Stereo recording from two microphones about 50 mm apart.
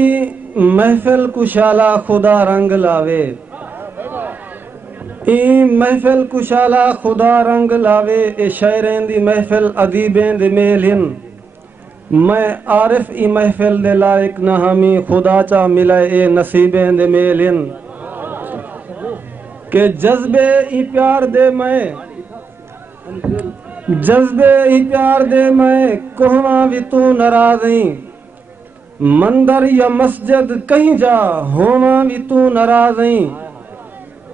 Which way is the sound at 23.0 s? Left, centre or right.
Right.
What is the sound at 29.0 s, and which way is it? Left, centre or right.
Speech, right.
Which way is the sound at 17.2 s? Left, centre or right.
Right.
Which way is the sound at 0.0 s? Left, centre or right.
Right.